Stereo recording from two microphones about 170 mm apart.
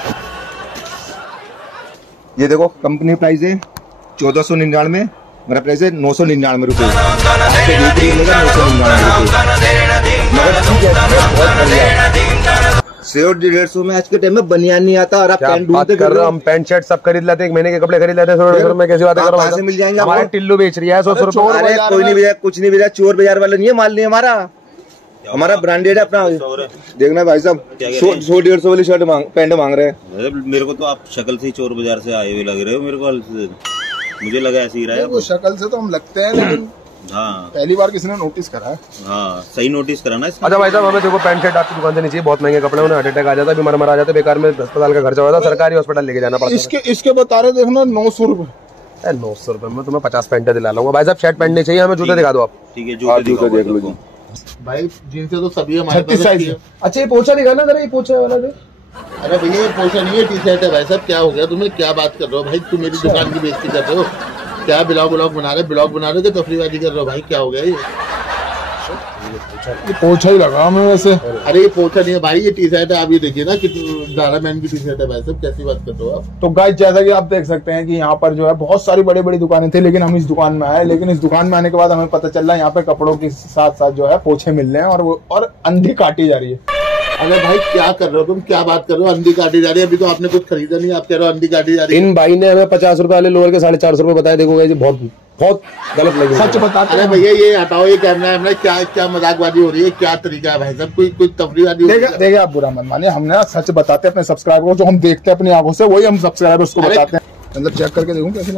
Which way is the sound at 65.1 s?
15° left (ahead or behind).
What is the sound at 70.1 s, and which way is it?
A man's voice, 40° left (ahead or behind).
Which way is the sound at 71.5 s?
10° left (ahead or behind).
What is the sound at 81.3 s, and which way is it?
Speech, 60° left (ahead or behind).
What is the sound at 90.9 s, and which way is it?
Speech, 15° left (ahead or behind).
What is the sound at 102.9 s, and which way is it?
Speech, 35° left (ahead or behind).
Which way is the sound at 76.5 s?
35° left (ahead or behind).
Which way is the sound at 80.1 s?
35° left (ahead or behind).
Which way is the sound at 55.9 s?
45° left (ahead or behind).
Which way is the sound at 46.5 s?
40° right (ahead or behind).